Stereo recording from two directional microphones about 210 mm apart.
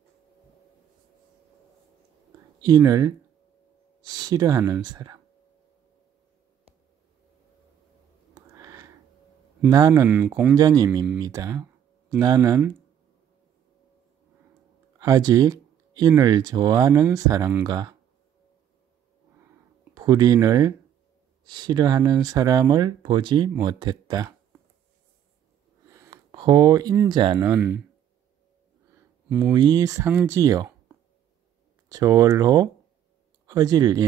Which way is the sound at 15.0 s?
15° right (ahead or behind).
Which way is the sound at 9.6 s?
15° right (ahead or behind).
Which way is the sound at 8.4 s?
15° right (ahead or behind).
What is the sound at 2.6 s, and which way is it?
Speech, 15° right (ahead or behind).